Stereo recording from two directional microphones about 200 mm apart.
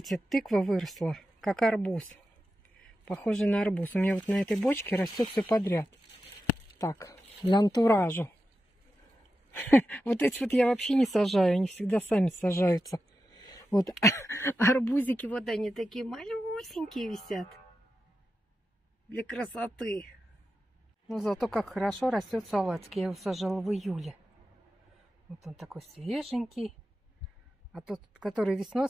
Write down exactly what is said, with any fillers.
Тыква выросла, как арбуз. Похоже на арбуз. У меня вот на этой бочке растет все подряд. Так, для антуража. Вот эти вот я вообще не сажаю, они всегда сами сажаются. Вот арбузики, вот они такие малюсенькие висят. Для красоты. Ну зато как хорошо растет салатик. Я его сажала в июле. Вот он такой свеженький. А тот, который весной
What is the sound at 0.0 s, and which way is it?
Speech, centre (ahead or behind).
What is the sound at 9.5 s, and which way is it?
Speech, 10° left (ahead or behind).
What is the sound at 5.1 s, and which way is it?
Speech, 20° left (ahead or behind).